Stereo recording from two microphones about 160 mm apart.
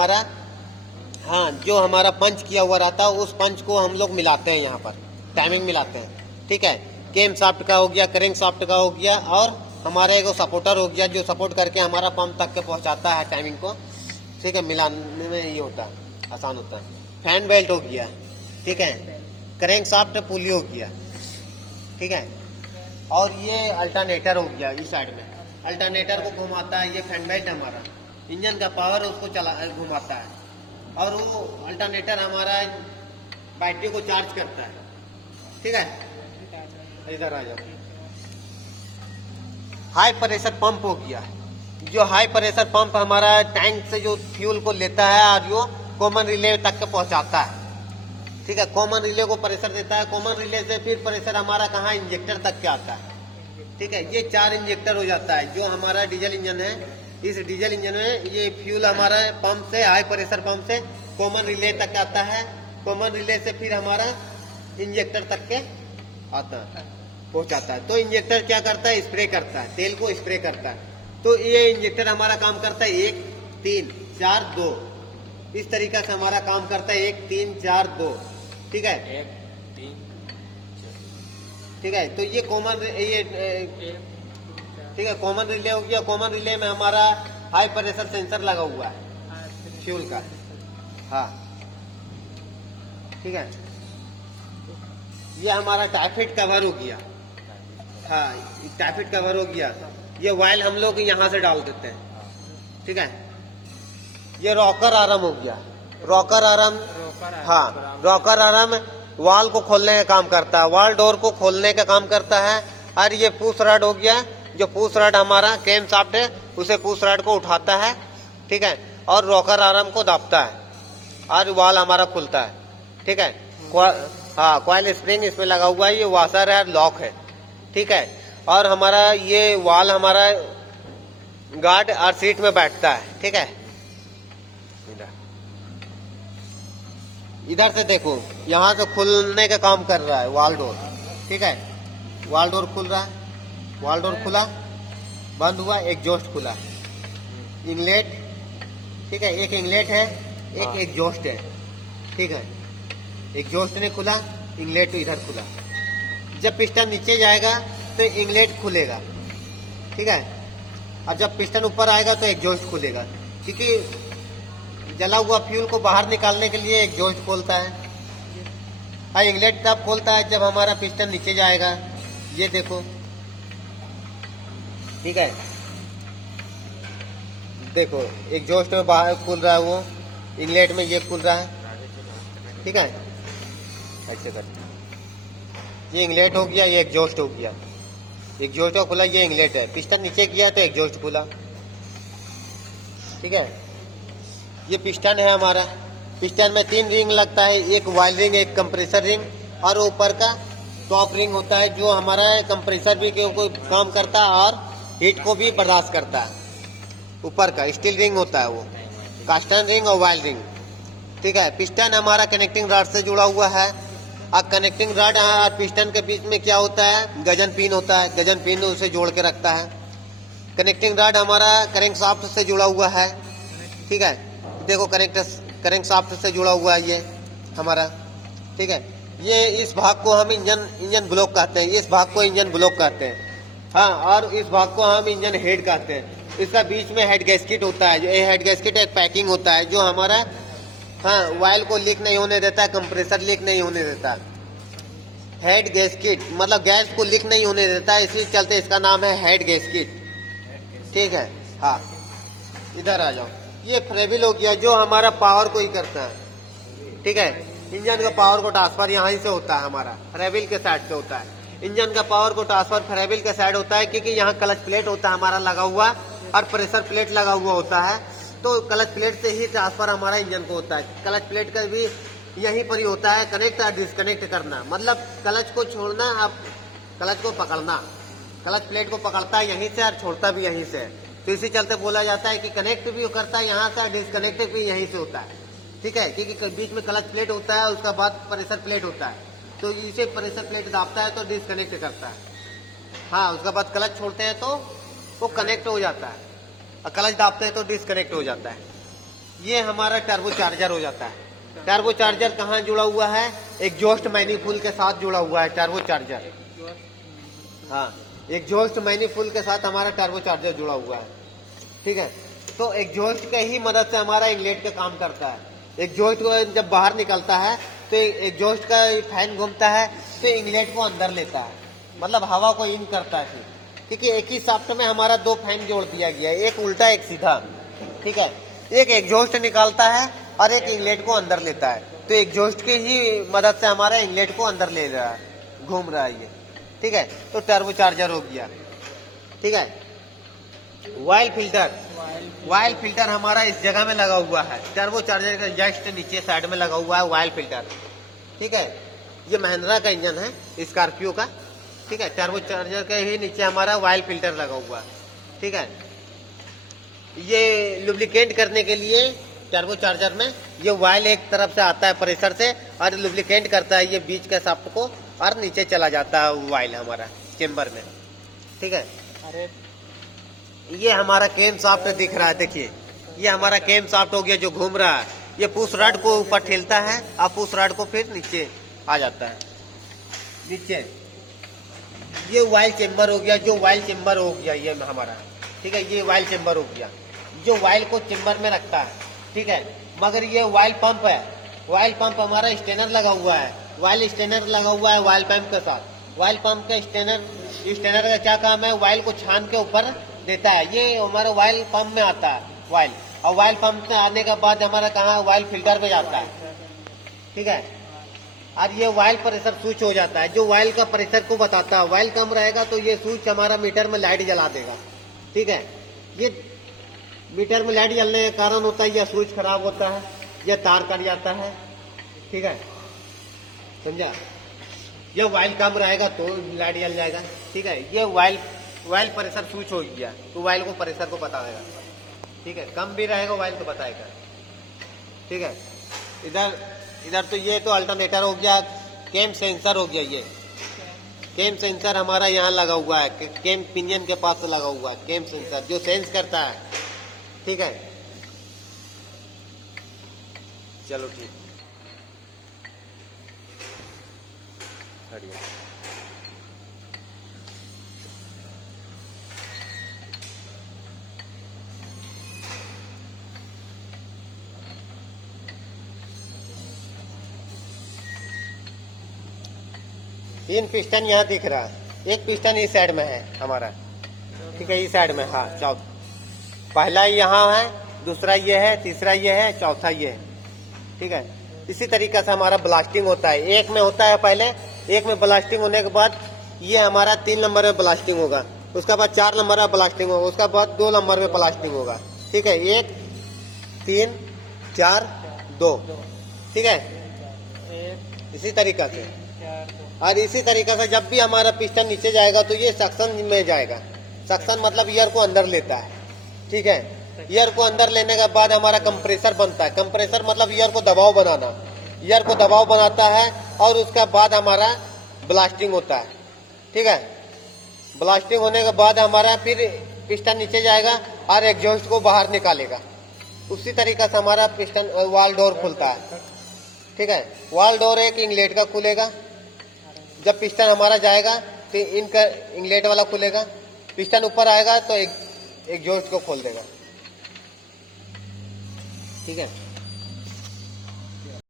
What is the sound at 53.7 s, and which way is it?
A man's voice, 60° right (ahead or behind).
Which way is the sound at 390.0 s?
35° right (ahead or behind).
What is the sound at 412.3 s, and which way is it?
A man's voice, 60° right (ahead or behind).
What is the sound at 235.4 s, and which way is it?
A man's voice, 45° right (ahead or behind).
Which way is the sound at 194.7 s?
40° right (ahead or behind).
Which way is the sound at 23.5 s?
30° left (ahead or behind).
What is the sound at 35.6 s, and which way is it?
Speech, 80° right.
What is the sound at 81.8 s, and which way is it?
A man's voice, 55° right (ahead or behind).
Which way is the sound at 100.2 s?
60° right (ahead or behind).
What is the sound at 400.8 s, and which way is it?
A man's voice, 60° right (ahead or behind).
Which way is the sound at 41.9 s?
10° left (ahead or behind).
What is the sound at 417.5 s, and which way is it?
A man's voice, 55° right (ahead or behind).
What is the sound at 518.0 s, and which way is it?
A man's voice, 30° left (ahead or behind).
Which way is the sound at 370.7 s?
15° left (ahead or behind).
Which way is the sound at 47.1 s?
Centre (ahead or behind).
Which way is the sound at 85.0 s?
40° right (ahead or behind).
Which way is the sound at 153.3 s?
15° right (ahead or behind).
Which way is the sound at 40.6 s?
5° right (ahead or behind).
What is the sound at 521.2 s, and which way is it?
A man's voice, 30° left (ahead or behind).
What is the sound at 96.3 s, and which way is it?
A man's voice, 65° right (ahead or behind).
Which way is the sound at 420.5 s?
55° right (ahead or behind).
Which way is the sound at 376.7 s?
15° left (ahead or behind).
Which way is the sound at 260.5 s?
10° left (ahead or behind).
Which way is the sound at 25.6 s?
65° right (ahead or behind).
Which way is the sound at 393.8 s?
30° right (ahead or behind).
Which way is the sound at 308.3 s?
25° left (ahead or behind).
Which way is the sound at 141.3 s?
20° right (ahead or behind).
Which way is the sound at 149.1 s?
20° right (ahead or behind).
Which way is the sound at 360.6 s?
15° right (ahead or behind).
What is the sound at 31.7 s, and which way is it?
A man's voice, 65° right (ahead or behind).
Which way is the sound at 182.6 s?
25° right (ahead or behind).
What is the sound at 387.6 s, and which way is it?
Speech, 30° right (ahead or behind).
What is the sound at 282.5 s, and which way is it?
Speech, 20° left (ahead or behind).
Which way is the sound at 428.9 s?
10° left (ahead or behind).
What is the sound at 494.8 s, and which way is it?
A man's voice, 15° left (ahead or behind).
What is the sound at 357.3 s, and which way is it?
A man's voice, 5° left (ahead or behind).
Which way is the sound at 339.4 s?
25° right (ahead or behind).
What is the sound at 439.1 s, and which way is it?
A man's voice, 30° left (ahead or behind).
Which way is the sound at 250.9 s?
25° right (ahead or behind).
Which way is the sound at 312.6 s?
20° left (ahead or behind).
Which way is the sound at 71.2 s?
60° right (ahead or behind).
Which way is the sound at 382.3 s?
90° right.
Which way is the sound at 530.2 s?
25° left (ahead or behind).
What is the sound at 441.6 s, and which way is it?
A man's voice, 35° left (ahead or behind).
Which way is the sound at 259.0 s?
20° right (ahead or behind).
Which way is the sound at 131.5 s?
Centre (ahead or behind).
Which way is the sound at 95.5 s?
25° right (ahead or behind).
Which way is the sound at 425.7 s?
60° right (ahead or behind).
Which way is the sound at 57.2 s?
90° right.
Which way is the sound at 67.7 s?
70° right (ahead or behind).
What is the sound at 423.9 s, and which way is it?
Speech, 55° right (ahead or behind).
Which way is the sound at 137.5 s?
35° right (ahead or behind).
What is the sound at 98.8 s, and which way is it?
A man's voice, 80° right.